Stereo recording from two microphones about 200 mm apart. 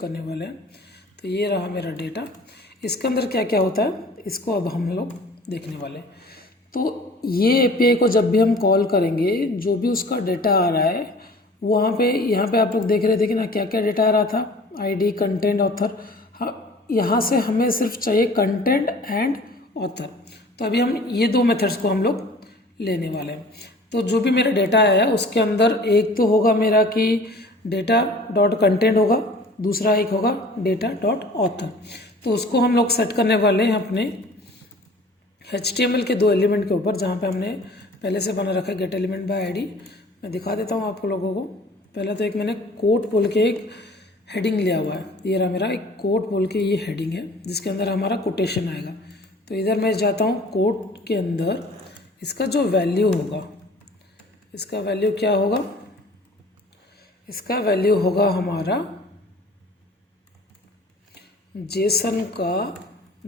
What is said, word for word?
करने वाले हैं। तो ये रहा मेरा डेटा। इसके अंदर क्या क्या होता है इसको अब हम लोग देखने वाले हैं। तो ये एपीआई को जब भी हम कॉल करेंगे, जो भी उसका डेटा आ रहा है वहाँ पे यहाँ पे आप लोग देख रहे थे कि ना क्या क्या डेटा आ रहा था, आईडी, कंटेंट, ऑथर। हाँ, यहाँ से हमें सिर्फ चाहिए कंटेंट एंड ऑथर। तो अभी हम ये दो मेथड्स को हम लोग लेने वाले हैं। तो जो भी मेरा डेटा है उसके अंदर एक तो होगा मेरा कि डेटा डॉट कंटेंट होगा, दूसरा एक होगा डेटा डॉट ऑथर। तो उसको हम लोग सेट करने वाले हैं अपने एच टी एम एल के दो एलिमेंट के ऊपर, जहाँ पे हमने पहले से बना रखा है गेट एलिमेंट बाय आईडी। मैं दिखा देता हूँ आप लोगों को। पहले तो एक मैंने कोट बोल के एक हेडिंग लिया हुआ है, ये रहा मेरा एक कोट बोल के ये हेडिंग है जिसके अंदर हमारा कोटेशन आएगा। तो इधर मैं जाता हूँ कोट के अंदर, इसका जो वैल्यू होगा, इसका वैल्यू क्या होगा, इसका वैल्यू होगा हमारा जेसन का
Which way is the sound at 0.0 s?
55° left (ahead or behind).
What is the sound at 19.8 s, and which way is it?
Speech, 55° left (ahead or behind).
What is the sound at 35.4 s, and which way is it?
A woman's voice, 55° left (ahead or behind).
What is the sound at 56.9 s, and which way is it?
A man's voice, 50° left (ahead or behind).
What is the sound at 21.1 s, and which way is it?
A woman's voice, 50° left (ahead or behind).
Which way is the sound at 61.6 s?
55° left (ahead or behind).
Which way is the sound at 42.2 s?
55° left (ahead or behind).